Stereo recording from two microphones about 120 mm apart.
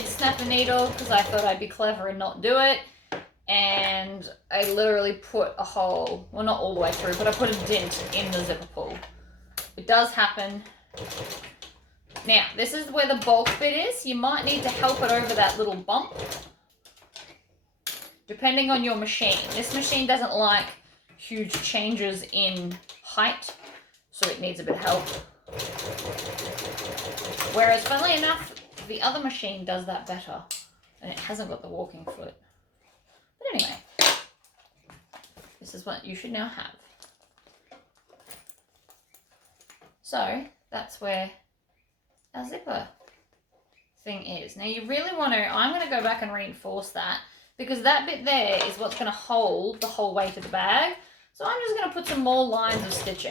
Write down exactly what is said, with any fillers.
snap a needle because I thought I'd be clever and not do it. And I literally put a hole, well not all the way through, but I put a dent in the zipper pull. It does happen. Now, this is where the bulk bit is. You might need to help it over that little bump, depending on your machine. This machine doesn't like huge changes in height, so it needs a bit of help. Whereas, funnily enough, the other machine does that better, and it hasn't got the walking foot. But anyway, this is what you should now have. So, that's where our zipper thing is. Now, you really want to, I'm going to go back and reinforce that, because that bit there is what's going to hold the whole weight of the bag. So I'm just going to put some more lines of stitching.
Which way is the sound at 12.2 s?
15° left (ahead or behind).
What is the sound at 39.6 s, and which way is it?
Typing, 25° left (ahead or behind).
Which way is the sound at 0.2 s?
15° left (ahead or behind).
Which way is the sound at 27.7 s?
15° left (ahead or behind).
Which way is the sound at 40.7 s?
25° left (ahead or behind).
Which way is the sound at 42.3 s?
25° left (ahead or behind).